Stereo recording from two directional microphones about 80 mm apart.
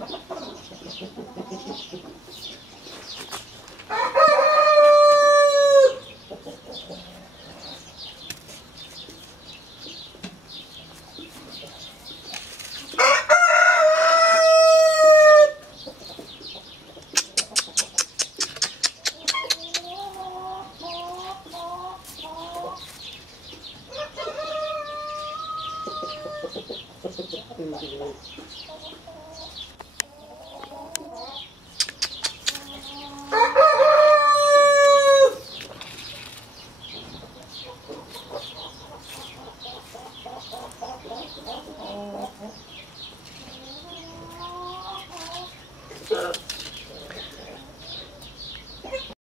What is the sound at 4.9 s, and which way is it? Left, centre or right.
Howl, right.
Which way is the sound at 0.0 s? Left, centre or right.
Centre.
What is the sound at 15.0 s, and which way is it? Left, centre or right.
Howl, left.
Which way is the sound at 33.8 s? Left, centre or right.
Right.